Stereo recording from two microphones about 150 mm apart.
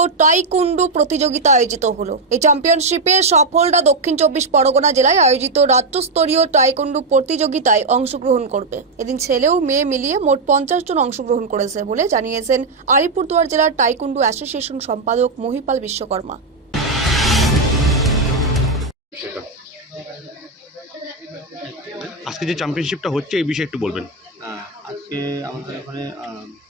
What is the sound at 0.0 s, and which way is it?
A woman's voice, 55° right (ahead or behind).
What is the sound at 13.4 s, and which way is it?
Speech, 50° right (ahead or behind).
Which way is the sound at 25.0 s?
25° right (ahead or behind).